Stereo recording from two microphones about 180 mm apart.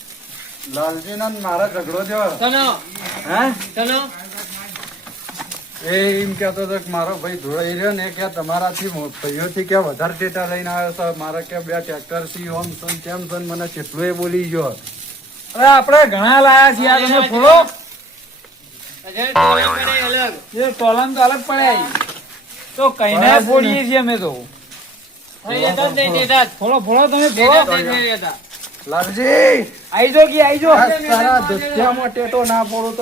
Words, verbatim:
લાલજી ના મારા ઝઘડો થયો હે એ એમ કેતો હતો કે મારો ભાઈ ધોળાઈ રહ્યો ને કે તમારાથી ભાઈઓથી કે વધારે ટેટા લઈને આવ્યો છે મારે કે બે ટ્રેક્ટર સી ઓમ સન તેમ સન મને કેટલું એ બોલી ગયો. અરે આપડે ઘણા લાયા છીએ આ તમે ફોડો ટોલન તો અલગ પડે તો કઈ ના ફોડીએ છીએ અમે તો ફોડો ફોડો તમે લાલજી આઈ જો કે આઈ જો તારા દત્યામાં ટેટો ના પડો તો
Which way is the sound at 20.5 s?
25° left (ahead or behind).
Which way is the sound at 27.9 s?
85° left.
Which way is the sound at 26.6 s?
40° right (ahead or behind).